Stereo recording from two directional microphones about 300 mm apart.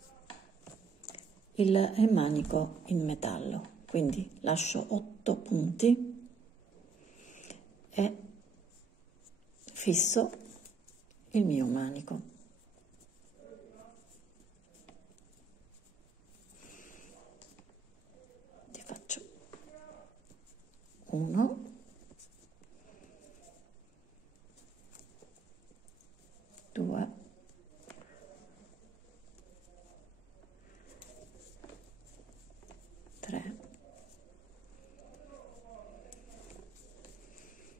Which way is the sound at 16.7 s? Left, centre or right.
Left.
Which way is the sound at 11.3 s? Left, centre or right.
Left.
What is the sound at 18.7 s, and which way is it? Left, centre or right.
Whispering, left.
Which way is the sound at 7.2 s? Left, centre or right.
Left.